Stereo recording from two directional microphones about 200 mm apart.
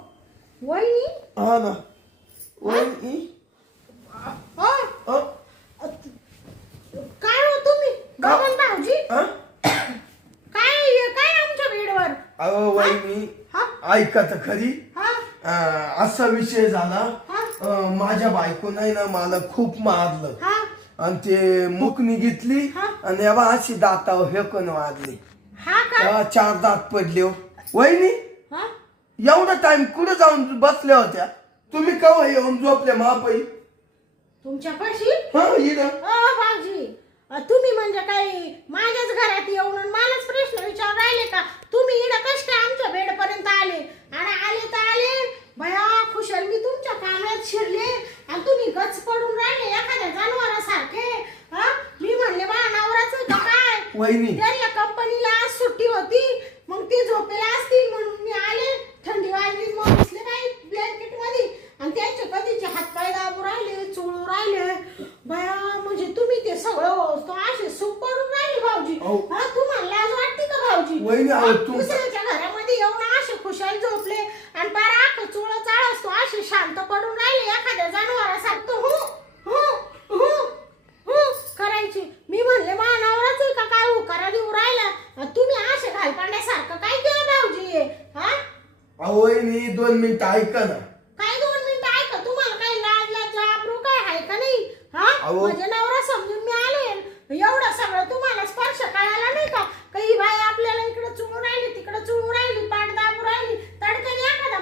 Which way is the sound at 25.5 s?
10° left (ahead or behind).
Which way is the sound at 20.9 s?
20° right (ahead or behind).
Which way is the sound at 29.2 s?
10° right (ahead or behind).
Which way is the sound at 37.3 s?
10° left (ahead or behind).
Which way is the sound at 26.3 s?
35° right (ahead or behind).